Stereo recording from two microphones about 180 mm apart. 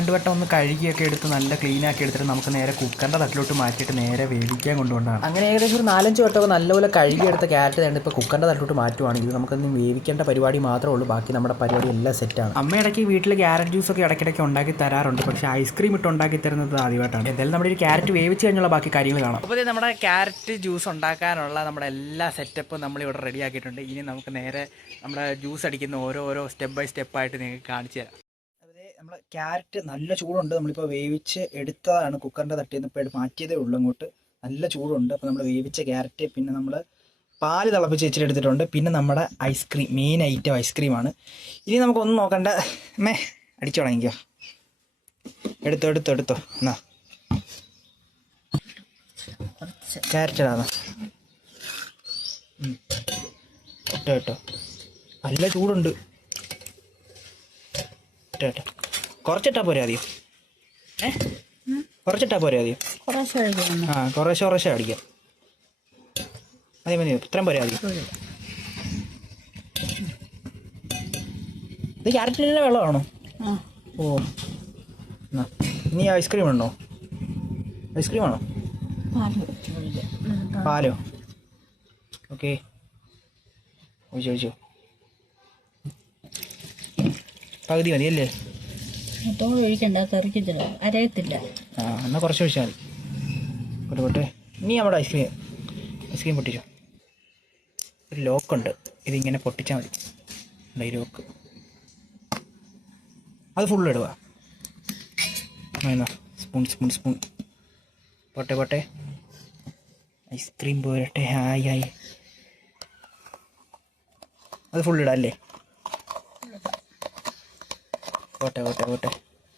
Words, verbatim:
രണ്ട് വട്ടം ഒന്ന് കഴുകിയൊക്കെ എടുത്ത് നല്ല ക്ലീനാക്കി എടുത്തിട്ട് നമുക്ക് നേരെ കുക്കറിൻ്റെ തട്ടിലോട്ട് മാറ്റിയിട്ട് നേരെ വേവിക്കാൻ കൊണ്ടുകൊണ്ടാണ്. അങ്ങനെ ഏകദേശം ഒരു നാലഞ്ച് വട്ടമൊക്കെ നല്ലപോലെ കഴുകിയെടുത്ത ക്യാരറ്റ് തന്നെ ഇപ്പോൾ കുക്കറിൻ്റെ തട്ടിലോട്ട് മാറ്റുവാണെങ്കിൽ നമുക്കൊന്ന് വേവിക്കേണ്ട പരിപാടി മാത്രമേ ഉള്ളൂ. ബാക്കി നമ്മുടെ പരിപാടി എല്ലാം സെറ്റാണ്. അമ്മ ഇടയ്ക്ക് വീട്ടിൽ ക്യാരറ്റ് ജ്യൂസൊക്കെ ഇടയ്ക്കിടയ്ക്ക് ഉണ്ടാക്കി തരാറുണ്ട്. പക്ഷേ ഐസ്ക്രീം ഇട്ട് ഉണ്ടാക്കി തരുന്നത് ആദ്യമായിട്ടാണ്. എന്തായാലും നമ്മുടെ ഒരു ക്യാരറ്റ് വേവിച്ച് കഴിഞ്ഞുള്ള ബാക്കി കാര്യങ്ങൾ കാണാം. അപ്പോൾ നമ്മുടെ ക്യാരറ്റ് ജ്യൂസ് ഉണ്ടാക്കാനുള്ള നമ്മുടെ എല്ലാ സെറ്റപ്പും നമ്മളിവിടെ റെഡി ആക്കിയിട്ടുണ്ട്. ഇനി നമുക്ക് നേരെ നമ്മുടെ ജ്യൂസ് അടിക്കുന്ന ഓരോരോ സ്റ്റെപ്പ് ബൈ സ്റ്റെപ്പായിട്ട് നിങ്ങൾക്ക് കാണിച്ചു തരാം. നമ്മൾ ക്യാരറ്റ് നല്ല ചൂടുണ്ട്. നമ്മളിപ്പോൾ വേവിച്ച് എടുത്തതാണ് കുക്കറിൻ്റെ തട്ടിൽ നിന്ന് ഇപ്പോൾ മാറ്റിയതേ ഉള്ളൂ. അങ്ങോട്ട് നല്ല ചൂടുണ്ട്. അപ്പോൾ നമ്മൾ വേവിച്ച ക്യാരറ്റ്, പിന്നെ നമ്മൾ പാല് തിളപ്പിച്ച് വെച്ചിട്ട് എടുത്തിട്ടുണ്ട്. പിന്നെ നമ്മുടെ ഐസ്ക്രീം, മെയിൻ ഐറ്റം ഐസ്ക്രീമാണ്. ഇനി നമുക്കൊന്നും നോക്കണ്ട, മേ അടിച്ചു തുടങ്ങിക്കോ. എടുത്തോ എടുത്തോ എടുത്തോ എന്നാ ക്യാരറ്റ് ഇടാതാ ഇട്ടോ കേട്ടോ. നല്ല ചൂടുണ്ട്. ഇട്ടോ കേട്ടോ. കുറച്ചിട്ടാ പോരെ ആദ്യം? ഏ കുറച്ചിട്ടാ പോരെ ആദ്യം? ആ കുറേശ്ശെ കുറേശ്ശെ അടിക്കാം. മതി മതി, ഇത്രയും പോരെ ആദ്യം? ഇത് ക്യാരറ്റിൻ്റെ വെള്ളമാണോ? ഓ എന്നാ ഇനി ഐസ്ക്രീം ഉണ്ടോ? ഐസ്ക്രീം ആണോ? പാലോ? ഓക്കെ ഒഴിച്ചോ ഒഴിച്ചോ. പകുതി മതി അല്ലേ? ഒഴിക്കണ്ട, കറിക്ക് അരയത്തില്ല. ആ എന്നാൽ കുറച്ച് ഒഴിച്ചാൽ മതി. പോട്ടെ പോട്ടെ. ഇനി നമ്മുടെ ഐസ്ക്രീം ഐസ്ക്രീം പൊട്ടിച്ചോ. ഒരു ലോക്കുണ്ട്, ഇതിങ്ങനെ പൊട്ടിച്ചാൽ മതി. ഈ ലോക്ക് അത് ഫുള്ള് ഇടുക. എന്നാ സ്പൂൺ സ്പൂൺ സ്പൂൺ. പോട്ടെ പോട്ടെ. ഐസ്ക്രീം പോരട്ടെ. Hi hi. അത് ഫുള്ളിടാം അല്ലേ? പോട്ടെ പോട്ടെ പോട്ടെ.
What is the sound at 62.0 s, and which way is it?
Speech, 5° right (ahead or behind).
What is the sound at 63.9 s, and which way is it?
Speech, 5° left (ahead or behind).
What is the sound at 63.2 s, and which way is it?
Speech, 25° right (ahead or behind).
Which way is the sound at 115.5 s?
35° right (ahead or behind).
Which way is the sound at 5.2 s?
15° left (ahead or behind).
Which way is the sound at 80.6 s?
5° right (ahead or behind).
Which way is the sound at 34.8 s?
15° left (ahead or behind).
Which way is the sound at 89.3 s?
40° right (ahead or behind).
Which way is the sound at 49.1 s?
15° right (ahead or behind).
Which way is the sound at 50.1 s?
Centre (ahead or behind).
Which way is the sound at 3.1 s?
10° left (ahead or behind).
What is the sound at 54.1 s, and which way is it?
Speech, centre (ahead or behind).